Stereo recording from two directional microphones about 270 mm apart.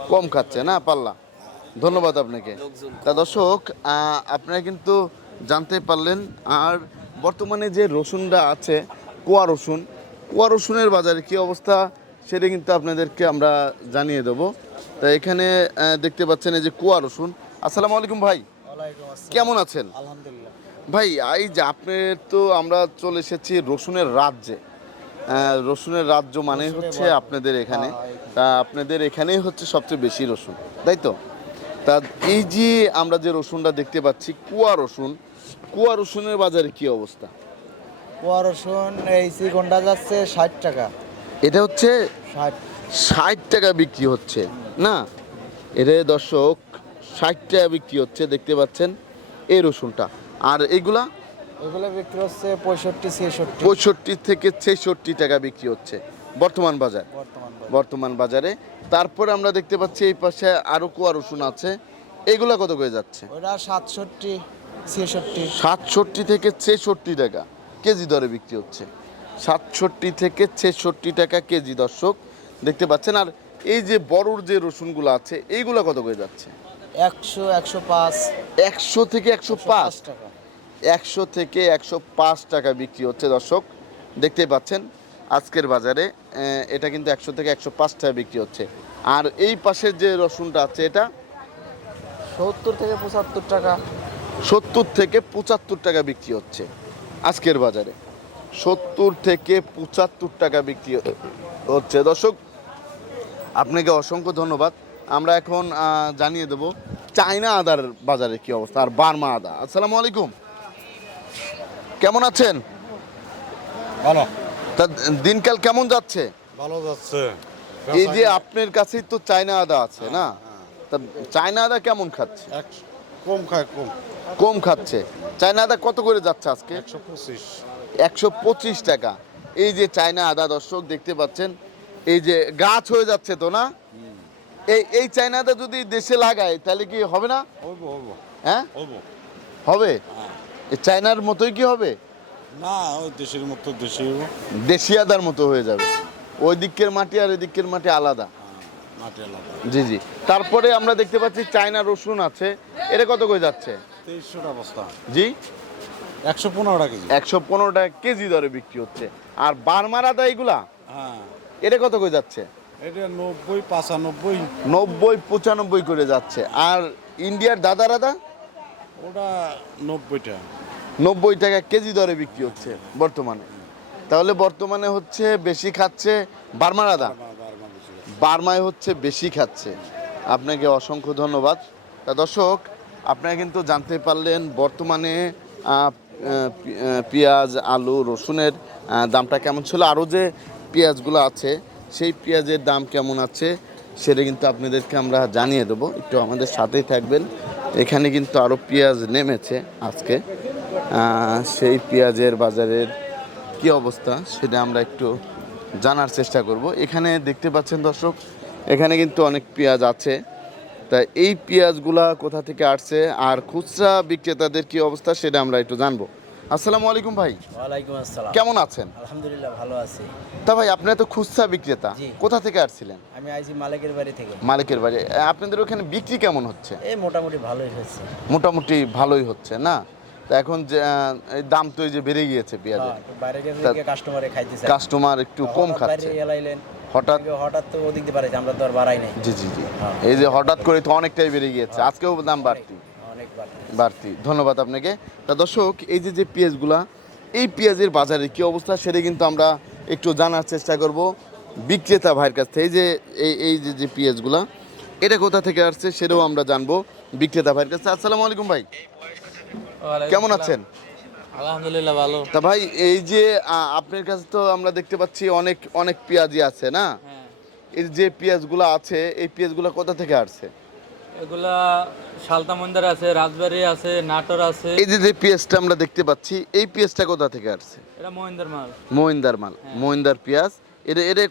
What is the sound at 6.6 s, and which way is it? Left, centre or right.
A man's voice, left.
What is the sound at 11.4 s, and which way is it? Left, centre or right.
A man's voice, centre.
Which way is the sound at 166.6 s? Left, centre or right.
Centre.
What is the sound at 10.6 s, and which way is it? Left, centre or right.
Speech, left.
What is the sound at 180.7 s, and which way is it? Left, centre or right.
A man's voice, left.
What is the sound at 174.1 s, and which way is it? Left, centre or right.
A man's voice, centre.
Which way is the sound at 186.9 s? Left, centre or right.
Centre.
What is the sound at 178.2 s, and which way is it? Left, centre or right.
A man's voice, centre.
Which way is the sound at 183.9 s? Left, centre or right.
Left.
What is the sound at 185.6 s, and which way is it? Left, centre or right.
A man's voice, centre.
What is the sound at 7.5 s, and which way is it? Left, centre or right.
A man's voice, centre.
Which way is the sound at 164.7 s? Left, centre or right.
Centre.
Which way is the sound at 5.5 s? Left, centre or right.
Left.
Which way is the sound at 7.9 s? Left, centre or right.
Left.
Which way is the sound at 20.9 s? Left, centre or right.
Centre.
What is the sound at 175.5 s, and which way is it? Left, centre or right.
A man's voice, centre.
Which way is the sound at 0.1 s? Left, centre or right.
Left.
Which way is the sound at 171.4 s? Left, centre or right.
Centre.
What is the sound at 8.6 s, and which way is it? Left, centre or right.
Speech, centre.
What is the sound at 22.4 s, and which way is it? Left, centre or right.
Speech, left.